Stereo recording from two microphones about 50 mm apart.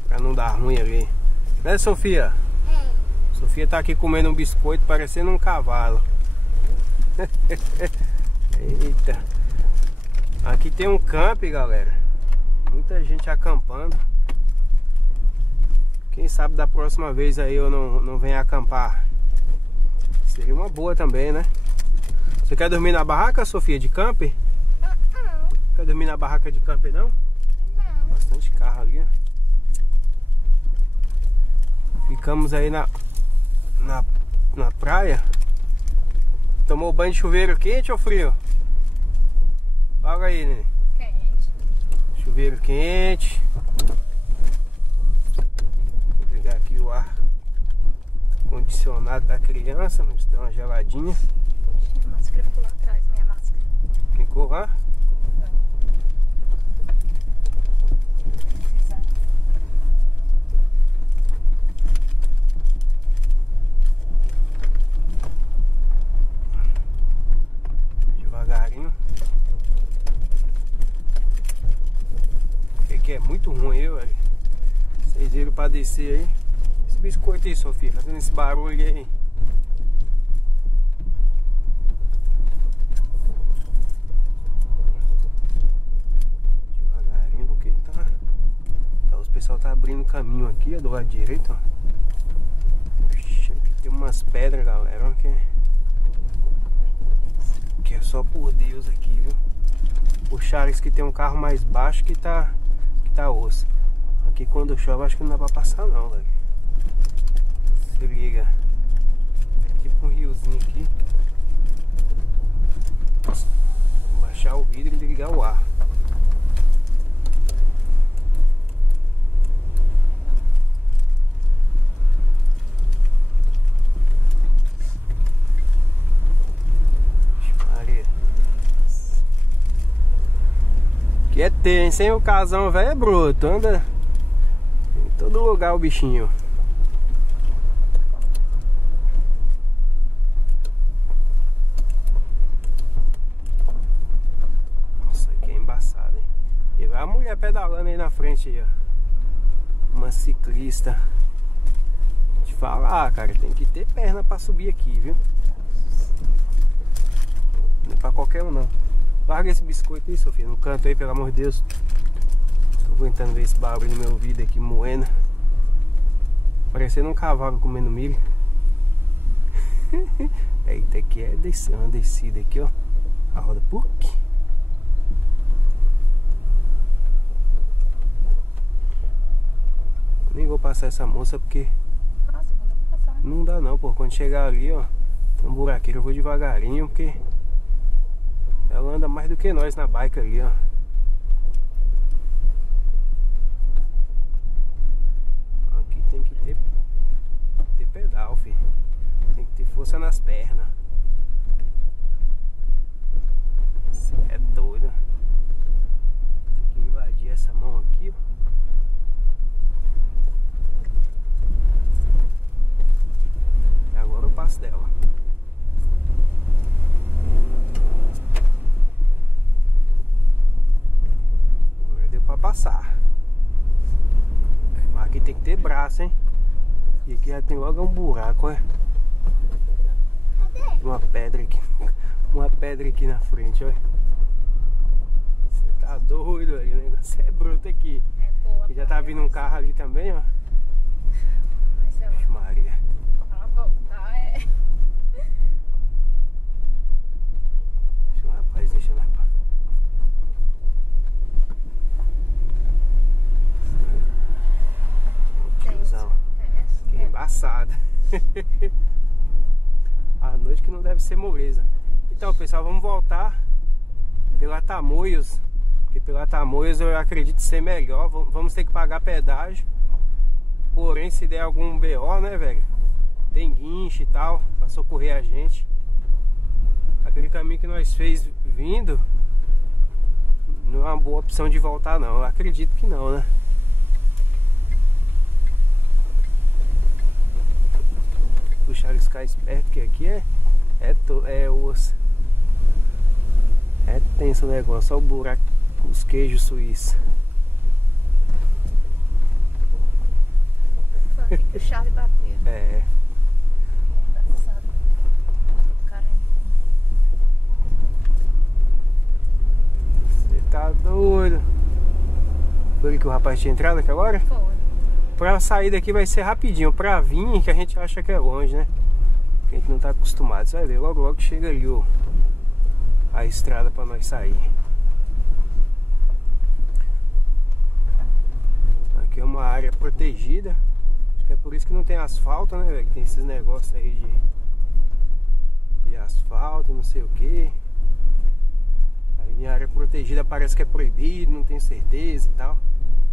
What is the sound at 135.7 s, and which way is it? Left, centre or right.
Speech, right.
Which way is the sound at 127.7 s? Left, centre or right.
Right.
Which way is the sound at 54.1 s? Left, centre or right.
Centre.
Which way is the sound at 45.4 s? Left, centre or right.
Right.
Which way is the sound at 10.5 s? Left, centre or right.
Centre.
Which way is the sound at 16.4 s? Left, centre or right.
Right.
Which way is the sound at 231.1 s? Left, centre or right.
Right.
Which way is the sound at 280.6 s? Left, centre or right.
Right.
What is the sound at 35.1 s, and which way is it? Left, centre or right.
Speech, centre.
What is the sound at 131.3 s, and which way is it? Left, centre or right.
Vehicle, right.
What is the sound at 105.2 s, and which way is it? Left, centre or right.
Speech, right.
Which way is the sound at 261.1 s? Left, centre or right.
Right.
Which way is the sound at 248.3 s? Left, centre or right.
Right.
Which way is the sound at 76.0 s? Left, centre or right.
Right.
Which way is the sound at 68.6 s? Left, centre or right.
Right.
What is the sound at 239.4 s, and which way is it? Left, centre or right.
Speech, right.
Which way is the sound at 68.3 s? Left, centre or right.
Right.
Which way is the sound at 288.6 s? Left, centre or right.
Right.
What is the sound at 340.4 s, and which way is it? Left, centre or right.
Speech, right.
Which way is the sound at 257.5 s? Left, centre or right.
Right.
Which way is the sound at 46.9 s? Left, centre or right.
Right.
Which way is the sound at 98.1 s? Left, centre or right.
Right.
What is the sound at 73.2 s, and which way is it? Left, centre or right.
Speech, centre.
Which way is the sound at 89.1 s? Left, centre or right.
Right.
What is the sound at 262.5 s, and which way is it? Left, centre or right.
Speech, centre.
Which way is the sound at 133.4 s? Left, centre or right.
Centre.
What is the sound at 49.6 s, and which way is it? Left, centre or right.
Speech, centre.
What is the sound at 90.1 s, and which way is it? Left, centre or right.
Speech, centre.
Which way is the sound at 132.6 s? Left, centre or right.
Centre.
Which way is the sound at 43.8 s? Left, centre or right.
Right.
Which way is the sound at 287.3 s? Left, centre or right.
Right.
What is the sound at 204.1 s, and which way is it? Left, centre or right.
Speech, right.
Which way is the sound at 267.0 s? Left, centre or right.
Centre.